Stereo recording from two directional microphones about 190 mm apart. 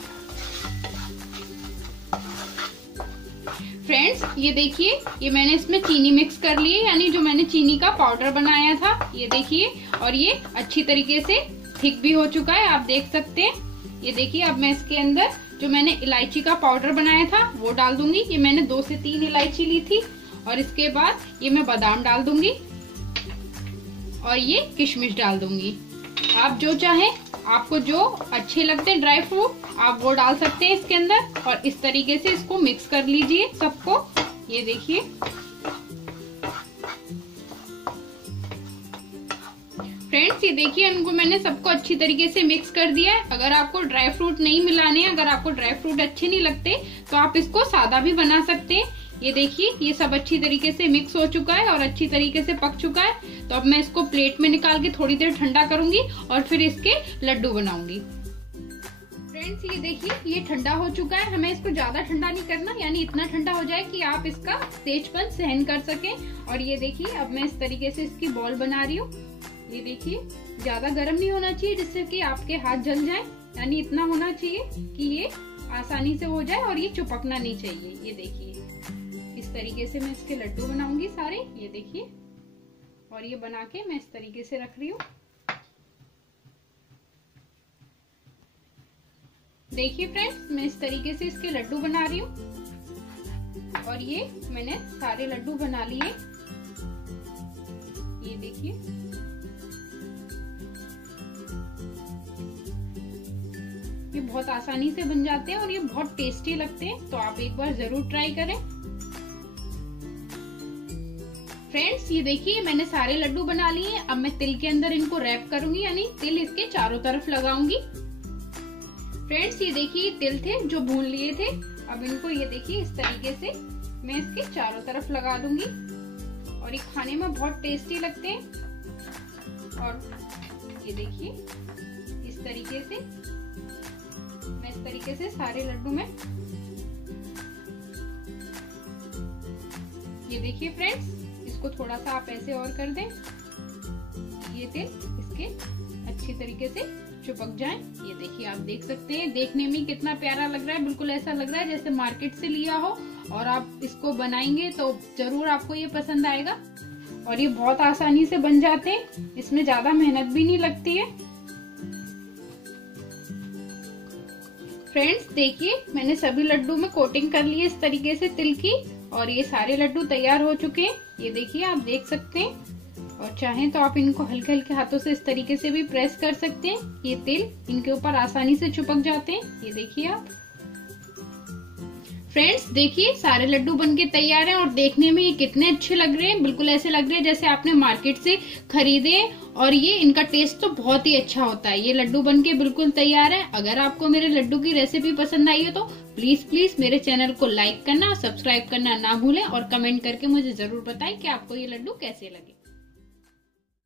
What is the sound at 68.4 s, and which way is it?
A woman's voice, 50° left (ahead or behind).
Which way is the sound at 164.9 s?
50° left (ahead or behind).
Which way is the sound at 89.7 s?
50° left (ahead or behind).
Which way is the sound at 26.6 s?
25° right (ahead or behind).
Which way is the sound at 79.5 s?
55° left (ahead or behind).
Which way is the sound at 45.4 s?
30° right (ahead or behind).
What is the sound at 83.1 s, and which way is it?
A woman's voice, 50° left (ahead or behind).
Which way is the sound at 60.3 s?
50° left (ahead or behind).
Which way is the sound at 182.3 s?
50° left (ahead or behind).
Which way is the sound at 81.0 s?
55° left (ahead or behind).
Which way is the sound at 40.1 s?
30° right (ahead or behind).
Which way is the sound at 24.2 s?
30° right (ahead or behind).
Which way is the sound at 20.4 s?
30° right (ahead or behind).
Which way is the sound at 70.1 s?
55° left (ahead or behind).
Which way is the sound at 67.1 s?
55° left (ahead or behind).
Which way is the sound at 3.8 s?
25° right (ahead or behind).